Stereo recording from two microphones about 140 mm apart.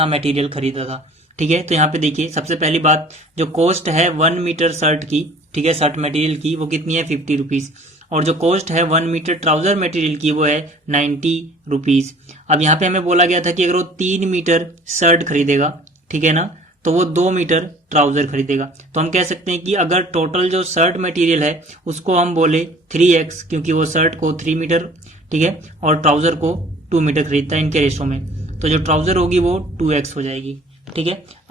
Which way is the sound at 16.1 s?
60° right (ahead or behind).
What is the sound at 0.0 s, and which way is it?
Speech, 45° right (ahead or behind).